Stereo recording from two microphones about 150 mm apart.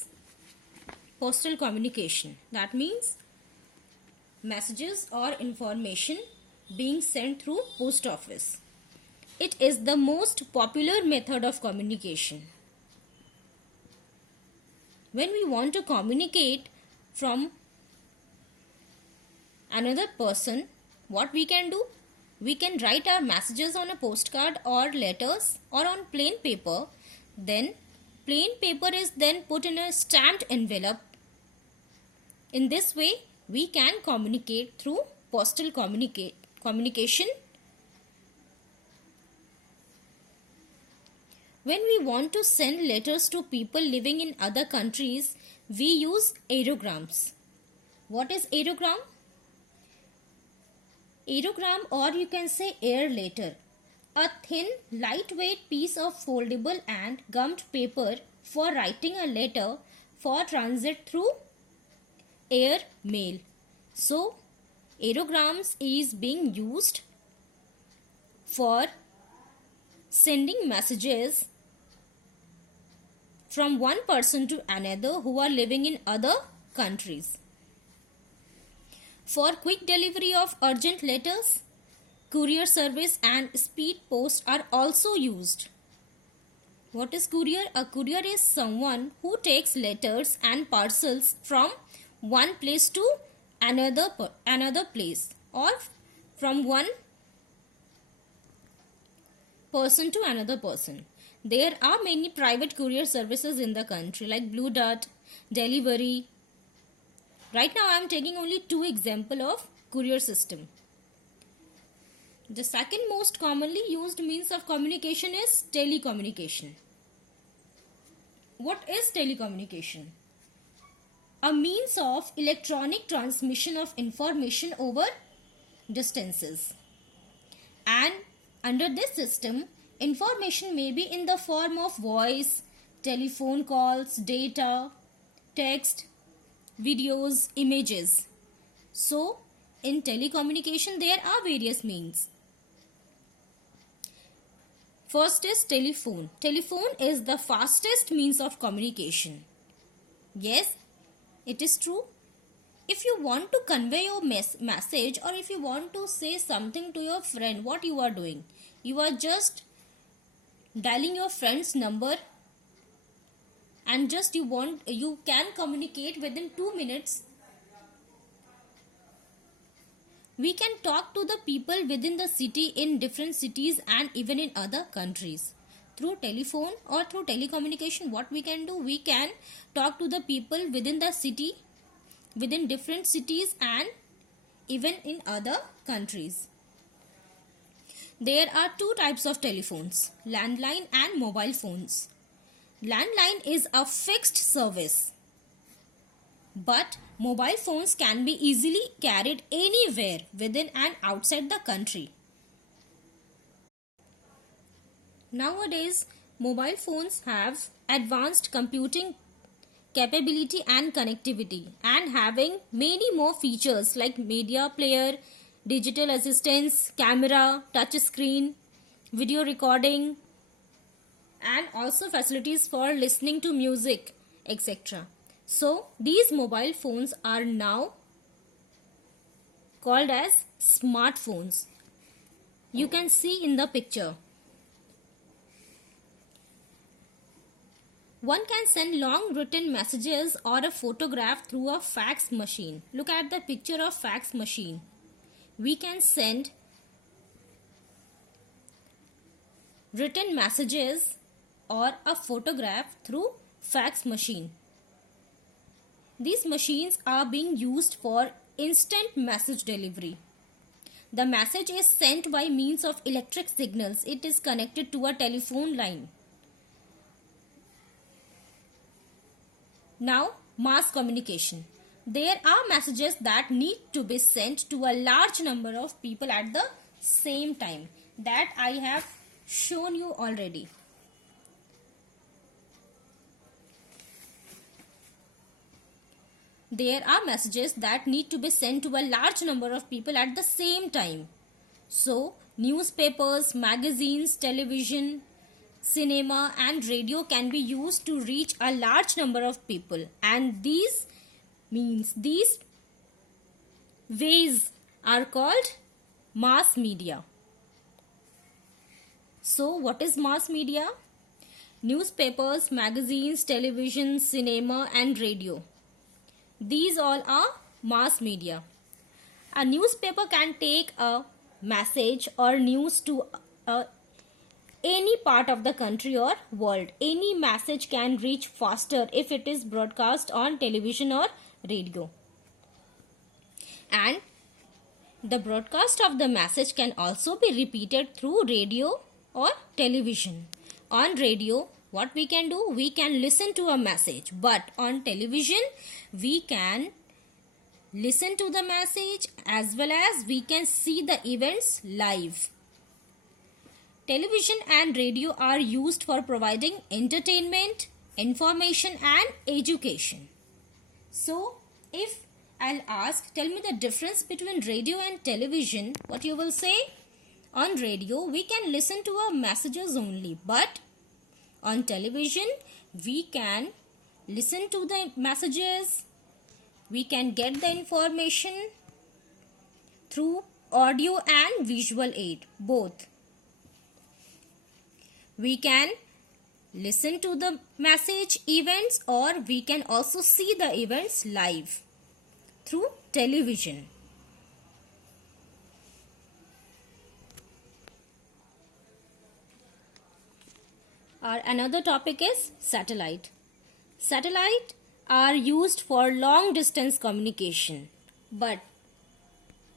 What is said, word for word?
postal communication. That means messages or information being sent through post office. It is the most popular method of communication. When we want to communicate from another person, what we can do? We can write our messages on a postcard or letters or on plain paper. Then plain paper is then put in a stamped envelope. In this way, we can communicate through postal communicate communication. When we want to send letters to people living in other countries, we use aerograms. What is aerogram? Aerogram, or you can say air letter, a thin, lightweight piece of foldable and gummed paper for writing a letter for transit through air mail. So, aerograms is being used for sending messages from one person to another who are living in other countries. For quick delivery of urgent letters, courier service and speed post are also used. What is courier? A courier is someone who takes letters and parcels from one place to another another place, or from one person to another person. There are many private courier services in the country like Blue Dart, Delivery. Right now I am taking only two examples of courier system. The second most commonly used means of communication is telecommunication. What is telecommunication? A means of electronic transmission of information over distances. And under this system, information may be in the form of voice, telephone calls, data, text, videos, images. So, in telecommunication, there are various means. First is telephone. Telephone is the fastest means of communication. Yes, it is true. If you want to convey your mes message or if you want to say something to your friend, what you are doing? You are just dialing your friend's number and just you want you can communicate within two minutes. We can talk to the people within the city, in different cities and even in other countries. Through telephone or through telecommunication, what we can do? We can talk to the people within the city, within different cities and even in other countries. There are two types of telephones, landline and mobile phones. Landline is a fixed service, but mobile phones can be easily carried anywhere within and outside the country. Nowadays, mobile phones have advanced computing capability and connectivity and having many more features like media player, digital assistance, camera, touch screen, video recording, and also facilities for listening to music, et cetera. So these mobile phones are now called as smartphones. You can see in the picture. One can send long written messages or a photograph through a fax machine. Look at the picture of fax machine. We can send written messages or a photograph through fax machine. These machines are being used for instant message delivery. The message is sent by means of electric signals. It is connected to a telephone line. Now, mass communication. There are messages that need to be sent to a large number of people at the same time. That I have shown you already. There are messages that need to be sent to a large number of people at the same time. So, newspapers, magazines, television, cinema and radio can be used to reach a large number of people, and these means these ways are called mass media. So what is mass media? Newspapers, magazines, television, cinema and radio. These all are mass media. A newspaper can take a message or news to a any part of the country or world. Any message can reach faster if it is broadcast on television or radio. And the broadcast of the message can also be repeated through radio or television. On radio, what we can do? We can listen to a message. But on television, we can listen to the message as well as we can see the events live. Television and radio are used for providing entertainment, information and education. So, if I'll ask, tell me the difference between radio and television, what you will say? On radio, we can listen to our messages only, but on television, we can listen to the messages, we can get the information through audio and visual aid, both. We can listen to the message events or we can also see the events live through television. Our another topic is satellite. Satellite are used for long distance communication, but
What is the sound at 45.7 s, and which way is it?
A woman's voice, 60° left (ahead or behind).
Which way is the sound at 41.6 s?
55° left (ahead or behind).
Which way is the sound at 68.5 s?
55° left (ahead or behind).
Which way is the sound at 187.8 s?
60° left (ahead or behind).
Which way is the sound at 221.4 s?
65° left (ahead or behind).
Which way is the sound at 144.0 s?
60° left (ahead or behind).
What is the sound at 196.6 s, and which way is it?
A woman's voice, 60° left (ahead or behind).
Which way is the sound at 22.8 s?
60° left (ahead or behind).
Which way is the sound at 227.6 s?
60° left (ahead or behind).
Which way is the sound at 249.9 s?
60° left (ahead or behind).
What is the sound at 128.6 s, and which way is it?
A woman's voice, 60° left (ahead or behind).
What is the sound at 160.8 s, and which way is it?
A woman's voice, 60° left (ahead or behind).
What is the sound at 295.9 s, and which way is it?
A woman's voice, 60° left (ahead or behind).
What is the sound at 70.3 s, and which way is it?
A woman's voice, 55° left (ahead or behind).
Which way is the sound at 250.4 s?
55° left (ahead or behind).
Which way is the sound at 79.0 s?
55° left (ahead or behind).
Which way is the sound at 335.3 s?
55° left (ahead or behind).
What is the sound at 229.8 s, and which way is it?
A woman's voice, 60° left (ahead or behind).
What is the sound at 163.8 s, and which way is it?
A woman's voice, 55° left (ahead or behind).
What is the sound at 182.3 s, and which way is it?
A woman's voice, 60° left (ahead or behind).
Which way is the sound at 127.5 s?
60° left (ahead or behind).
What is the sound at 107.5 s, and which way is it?
Speech, 65° left (ahead or behind).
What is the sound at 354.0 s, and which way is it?
A woman's voice, 65° left (ahead or behind).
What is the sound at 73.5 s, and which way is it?
A woman's voice, 55° left (ahead or behind).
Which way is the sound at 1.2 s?
65° left (ahead or behind).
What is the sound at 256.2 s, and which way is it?
A woman's voice, 60° left (ahead or behind).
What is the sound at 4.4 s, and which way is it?
A woman's voice, 60° left (ahead or behind).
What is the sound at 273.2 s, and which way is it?
A woman's voice, 60° left (ahead or behind).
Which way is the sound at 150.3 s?
60° left (ahead or behind).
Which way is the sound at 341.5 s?
60° left (ahead or behind).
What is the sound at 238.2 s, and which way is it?
A woman's voice, 60° left (ahead or behind).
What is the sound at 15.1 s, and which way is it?
A woman's voice, 60° left (ahead or behind).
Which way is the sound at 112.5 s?
60° left (ahead or behind).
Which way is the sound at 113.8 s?
65° left (ahead or behind).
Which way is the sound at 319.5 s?
60° left (ahead or behind).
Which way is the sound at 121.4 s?
55° left (ahead or behind).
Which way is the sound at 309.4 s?
60° left (ahead or behind).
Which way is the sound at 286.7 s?
60° left (ahead or behind).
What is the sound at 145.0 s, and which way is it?
A woman's voice, 60° left (ahead or behind).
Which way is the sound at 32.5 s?
55° left (ahead or behind).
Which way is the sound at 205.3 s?
65° left (ahead or behind).